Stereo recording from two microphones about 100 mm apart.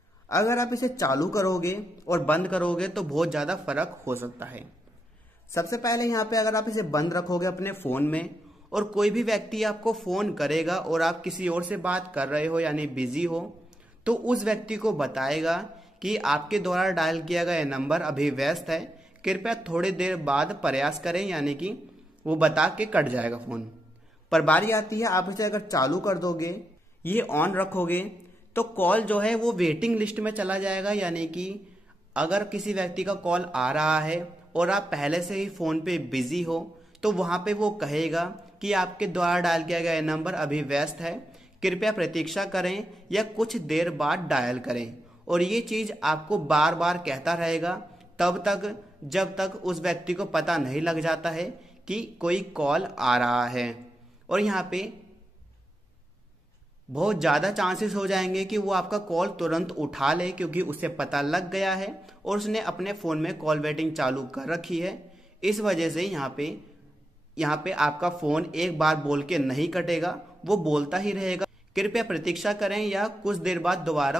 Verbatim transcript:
अगर आप इसे चालू करोगे और बंद करोगे तो बहुत ज़्यादा फर्क हो सकता है। सबसे पहले यहाँ पे अगर आप इसे बंद रखोगे अपने फ़ोन में और कोई भी व्यक्ति आपको फ़ोन करेगा और आप किसी और से बात कर रहे हो यानी बिजी हो, तो उस व्यक्ति को बताएगा कि आपके द्वारा डायल किया गया नंबर अभी व्यस्त है, कृपया थोड़ी देर बाद प्रयास करें, यानी कि वो बता के कट जाएगा फ़ोन। पर बारी आती है आप इसे अगर चालू कर दोगे, ये ऑन रखोगे, तो कॉल जो है वो वेटिंग लिस्ट में चला जाएगा, यानी कि अगर किसी व्यक्ति का कॉल आ रहा है और आप पहले से ही फ़ोन पे बिजी हो तो वहाँ पे वो कहेगा कि आपके द्वारा डायल किया गया नंबर अभी व्यस्त है, कृपया प्रतीक्षा करें या कुछ देर बाद डायल करें। और ये चीज़ आपको बार बार कहता रहेगा तब तक जब तक उस व्यक्ति को पता नहीं लग जाता है कि कोई कॉल आ रहा है। और यहाँ पे बहुत ज़्यादा चांसेस हो जाएंगे कि वो आपका कॉल तुरंत उठा ले, क्योंकि उसे पता लग गया है और उसने अपने फ़ोन में कॉल वेटिंग चालू कर रखी है। इस वजह से यहाँ पे यहाँ पे आपका फ़ोन एक बार बोल के नहीं कटेगा, वो बोलता ही रहेगा कृपया प्रतीक्षा करें या कुछ देर बाद दोबारा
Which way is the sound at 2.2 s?
15° left (ahead or behind).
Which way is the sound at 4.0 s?
25° right (ahead or behind).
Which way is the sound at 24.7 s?
30° left (ahead or behind).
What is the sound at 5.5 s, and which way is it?
Speech, 30° left (ahead or behind).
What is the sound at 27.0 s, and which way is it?
A man's voice, 20° left (ahead or behind).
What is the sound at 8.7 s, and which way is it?
A man's voice, 5° right (ahead or behind).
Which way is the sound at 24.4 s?
15° left (ahead or behind).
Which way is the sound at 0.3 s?
30° left (ahead or behind).